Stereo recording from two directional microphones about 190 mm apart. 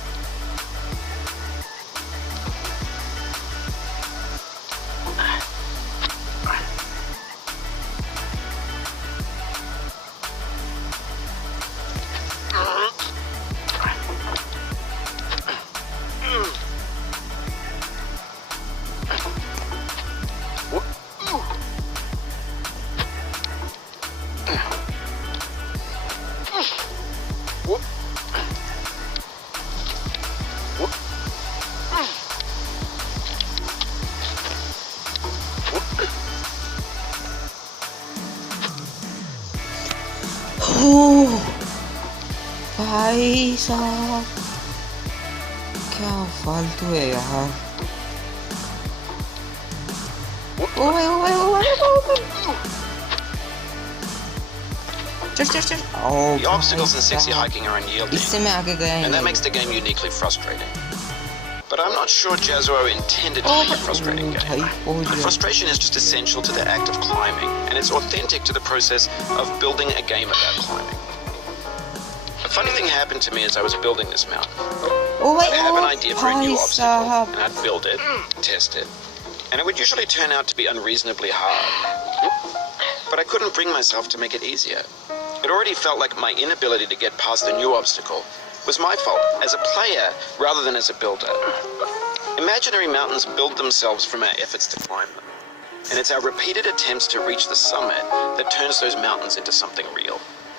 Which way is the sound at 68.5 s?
30° left (ahead or behind).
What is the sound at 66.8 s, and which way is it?
Speech, 25° left (ahead or behind).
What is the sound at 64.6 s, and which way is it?
Speech, 30° left (ahead or behind).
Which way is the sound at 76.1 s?
Centre (ahead or behind).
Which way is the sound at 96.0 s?
25° left (ahead or behind).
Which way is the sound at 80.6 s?
30° left (ahead or behind).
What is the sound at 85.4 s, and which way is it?
Speech, 25° left (ahead or behind).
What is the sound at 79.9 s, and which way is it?
Speech, 25° left (ahead or behind).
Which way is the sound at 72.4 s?
25° left (ahead or behind).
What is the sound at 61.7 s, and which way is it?
Speech, 25° left (ahead or behind).